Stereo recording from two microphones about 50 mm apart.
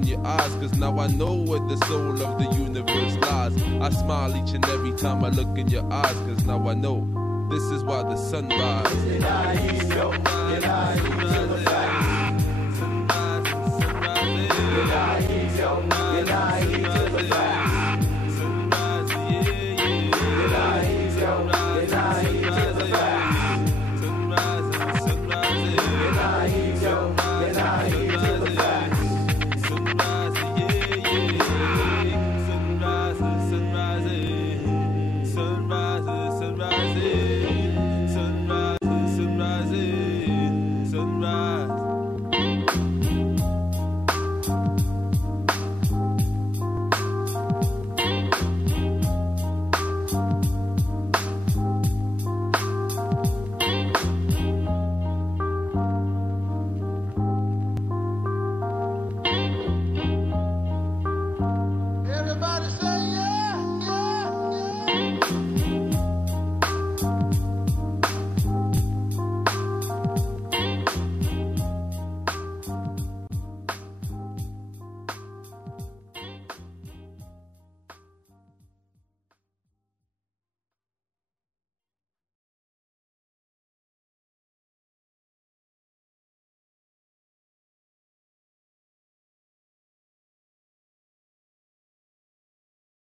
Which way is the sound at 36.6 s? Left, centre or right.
Right.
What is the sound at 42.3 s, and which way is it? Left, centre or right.
Music, right.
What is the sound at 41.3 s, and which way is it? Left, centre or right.
Music, centre.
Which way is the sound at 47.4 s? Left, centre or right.
Right.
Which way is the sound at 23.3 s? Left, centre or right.
Right.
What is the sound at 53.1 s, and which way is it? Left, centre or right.
Music, right.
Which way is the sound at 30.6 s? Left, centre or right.
Right.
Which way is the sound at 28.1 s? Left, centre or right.
Right.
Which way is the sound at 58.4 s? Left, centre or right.
Right.